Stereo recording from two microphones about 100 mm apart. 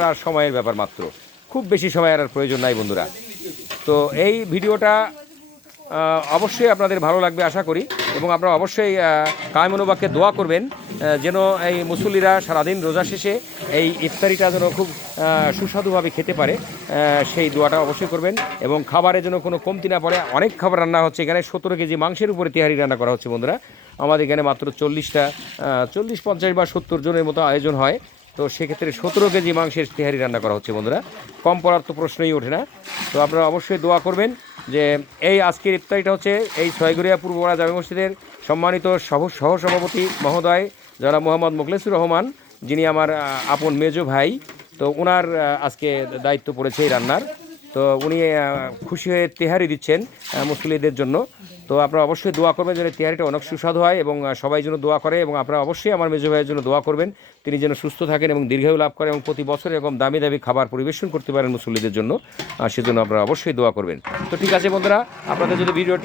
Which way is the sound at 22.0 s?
20° left (ahead or behind).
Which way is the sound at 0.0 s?
30° left (ahead or behind).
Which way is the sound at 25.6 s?
40° left (ahead or behind).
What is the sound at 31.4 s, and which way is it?
Speech, 30° left (ahead or behind).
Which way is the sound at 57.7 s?
50° left (ahead or behind).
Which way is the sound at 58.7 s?
35° left (ahead or behind).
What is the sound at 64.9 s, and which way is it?
Speech, centre (ahead or behind).